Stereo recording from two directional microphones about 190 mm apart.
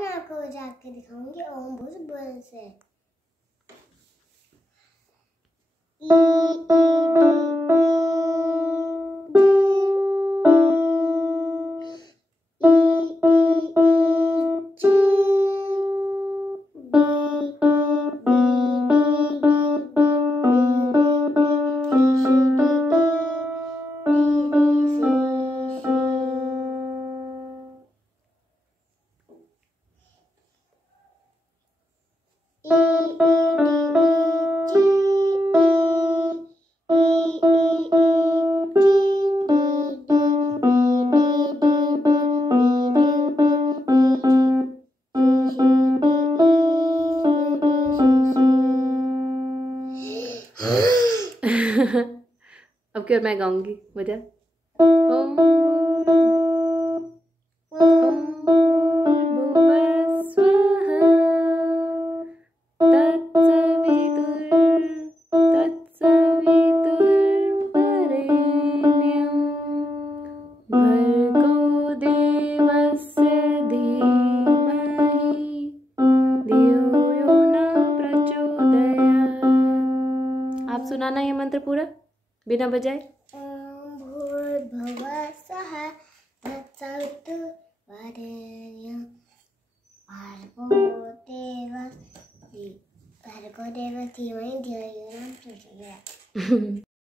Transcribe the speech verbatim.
मैं आपको बजा के दिखाऊंगी ओम बुज बुल से। ई अब क्या मैं गाऊंगी बजा। आप सुनाना ये मंत्र पूरा बिना बजाए। ओम भूर्भुवः स्वः तत्सवितुर्वरेण्यं भर्गो देवस्य भर्गो देवस्य धीमहि धियो यो न प्रचोदयात्।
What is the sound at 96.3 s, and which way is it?
Child singing, centre (ahead or behind).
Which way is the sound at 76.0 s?
20° right (ahead or behind).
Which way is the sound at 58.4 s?
20° right (ahead or behind).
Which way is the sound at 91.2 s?
5° left (ahead or behind).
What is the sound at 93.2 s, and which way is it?
A child's voice, 10° left (ahead or behind).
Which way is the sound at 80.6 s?
Centre (ahead or behind).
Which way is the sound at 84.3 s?
5° left (ahead or behind).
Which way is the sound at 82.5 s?
Centre (ahead or behind).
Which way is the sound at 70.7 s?
10° right (ahead or behind).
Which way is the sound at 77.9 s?
10° right (ahead or behind).